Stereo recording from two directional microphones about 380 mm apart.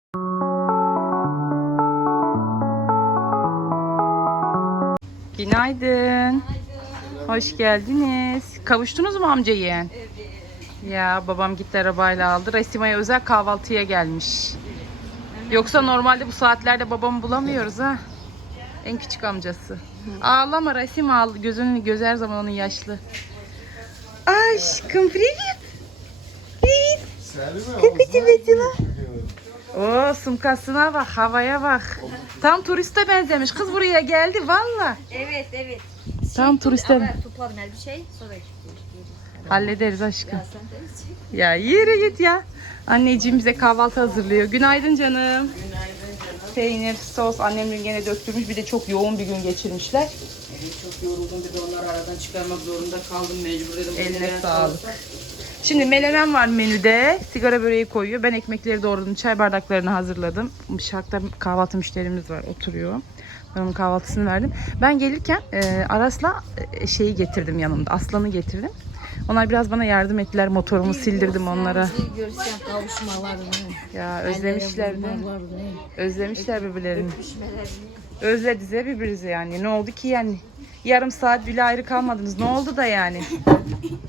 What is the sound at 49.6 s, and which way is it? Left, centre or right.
Speech, centre.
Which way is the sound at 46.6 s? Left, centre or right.
Centre.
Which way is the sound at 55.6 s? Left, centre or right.
Centre.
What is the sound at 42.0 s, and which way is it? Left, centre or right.
Speech, centre.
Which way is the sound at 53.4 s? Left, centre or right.
Centre.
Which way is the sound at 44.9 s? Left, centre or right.
Left.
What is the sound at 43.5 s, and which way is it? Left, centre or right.
Speech, centre.